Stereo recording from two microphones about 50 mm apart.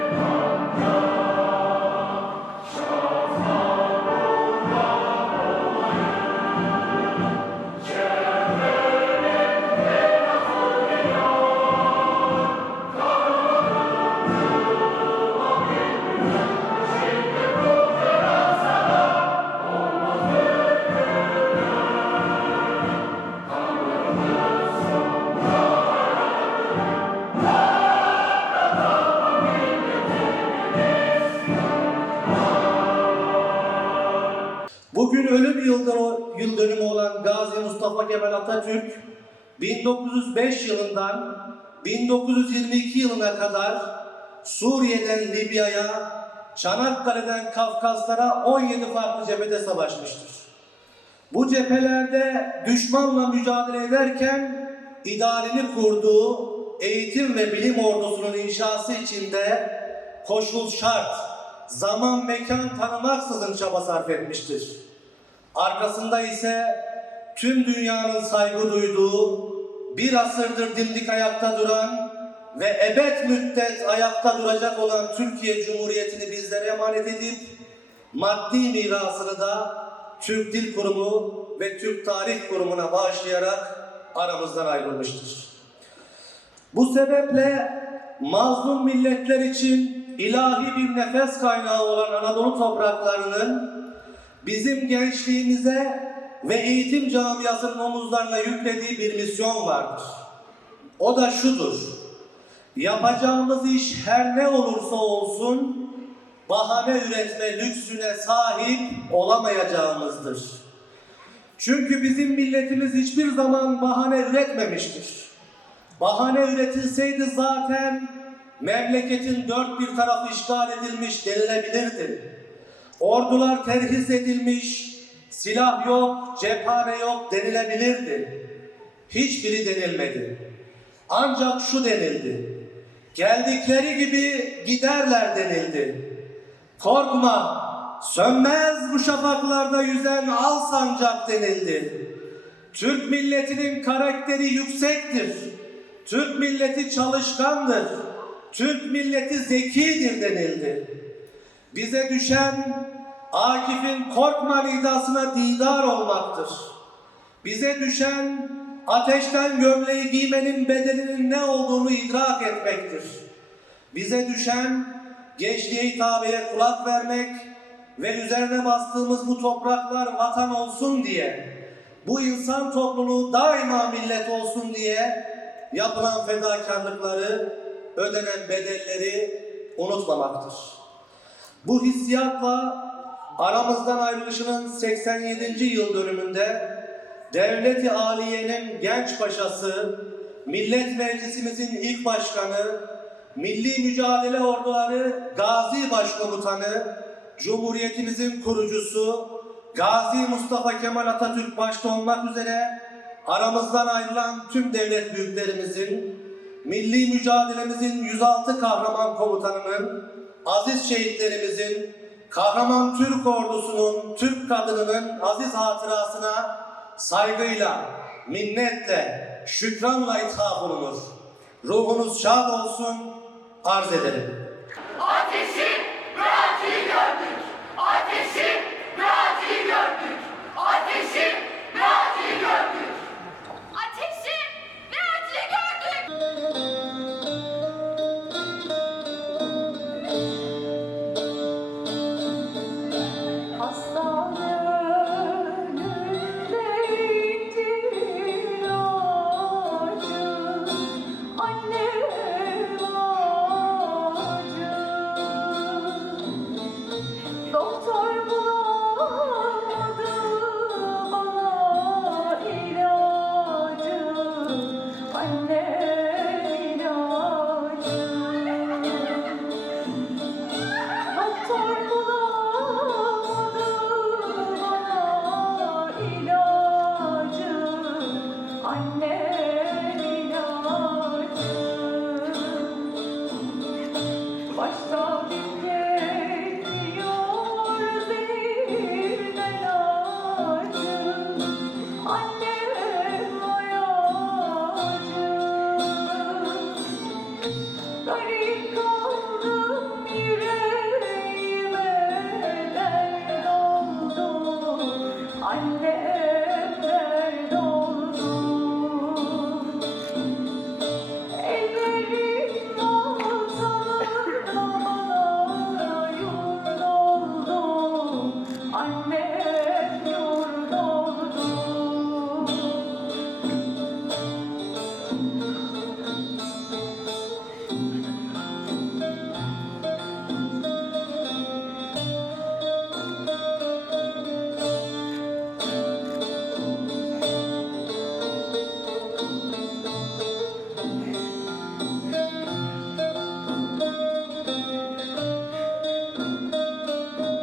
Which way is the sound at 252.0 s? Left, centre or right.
Right.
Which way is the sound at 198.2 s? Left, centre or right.
Left.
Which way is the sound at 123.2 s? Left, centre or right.
Left.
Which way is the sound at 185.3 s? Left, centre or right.
Left.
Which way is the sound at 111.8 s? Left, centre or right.
Left.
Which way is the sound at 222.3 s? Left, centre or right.
Left.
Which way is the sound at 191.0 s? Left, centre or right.
Left.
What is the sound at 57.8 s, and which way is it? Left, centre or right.
Speech, right.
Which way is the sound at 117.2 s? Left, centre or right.
Right.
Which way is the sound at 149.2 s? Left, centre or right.
Right.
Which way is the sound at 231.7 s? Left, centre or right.
Centre.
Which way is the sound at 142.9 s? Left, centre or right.
Left.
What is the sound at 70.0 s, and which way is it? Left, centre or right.
A man's voice, right.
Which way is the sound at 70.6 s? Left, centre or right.
Left.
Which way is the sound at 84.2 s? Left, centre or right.
Right.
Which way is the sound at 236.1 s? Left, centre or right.
Right.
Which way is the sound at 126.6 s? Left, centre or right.
Right.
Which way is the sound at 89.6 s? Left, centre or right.
Right.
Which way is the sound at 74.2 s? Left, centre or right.
Right.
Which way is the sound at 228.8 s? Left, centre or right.
Centre.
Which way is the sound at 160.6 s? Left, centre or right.
Right.